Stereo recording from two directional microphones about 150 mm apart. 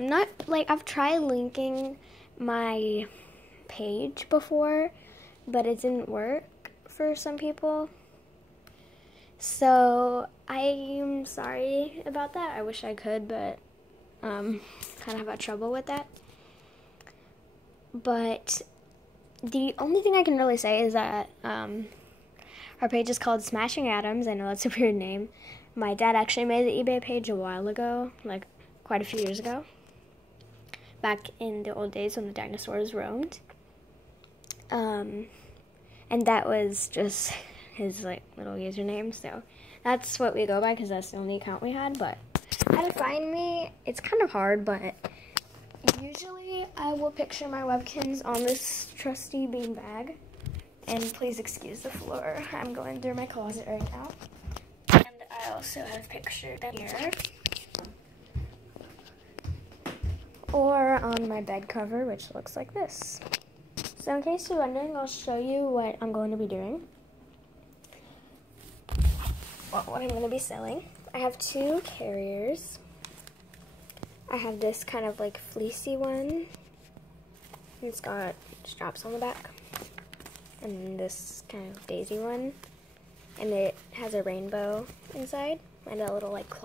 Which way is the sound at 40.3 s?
20° left (ahead or behind).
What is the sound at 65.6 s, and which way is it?
Speech, 20° left (ahead or behind).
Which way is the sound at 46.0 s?
25° right (ahead or behind).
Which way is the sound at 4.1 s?
25° left (ahead or behind).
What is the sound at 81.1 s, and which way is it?
Speech, centre (ahead or behind).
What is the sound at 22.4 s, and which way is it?
A woman's voice, centre (ahead or behind).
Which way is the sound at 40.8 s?
45° left (ahead or behind).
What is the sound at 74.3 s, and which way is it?
A woman's voice, 25° left (ahead or behind).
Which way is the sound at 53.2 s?
25° right (ahead or behind).